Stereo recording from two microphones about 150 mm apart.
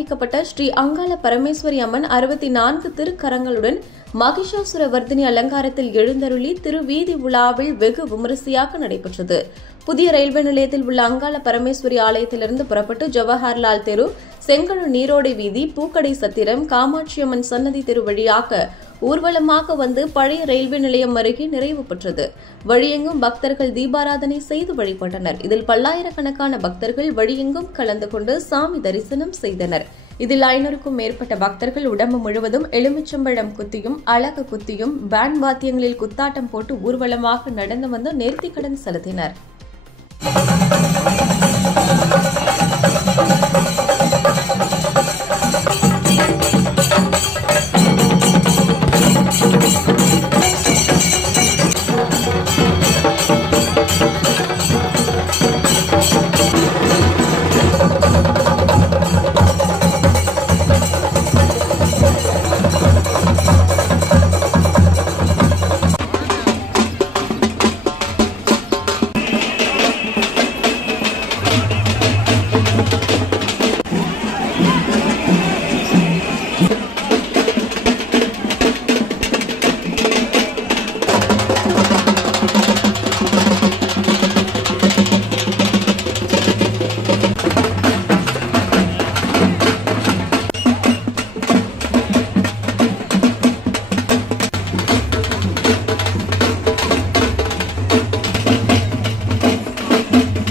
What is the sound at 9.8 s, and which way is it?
A woman's voice, 30° left (ahead or behind).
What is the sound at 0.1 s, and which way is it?
A woman's voice, 30° left (ahead or behind).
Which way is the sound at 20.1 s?
35° left (ahead or behind).